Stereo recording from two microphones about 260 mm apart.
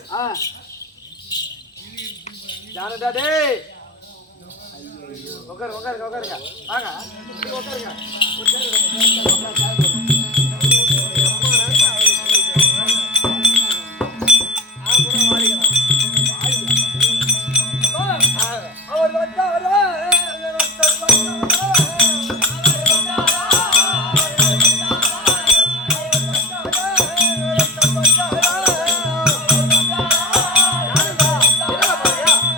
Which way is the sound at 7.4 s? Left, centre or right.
Left.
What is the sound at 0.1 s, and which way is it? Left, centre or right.
Speech, centre.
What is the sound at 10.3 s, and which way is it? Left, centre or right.
Music, centre.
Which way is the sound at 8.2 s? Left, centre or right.
Centre.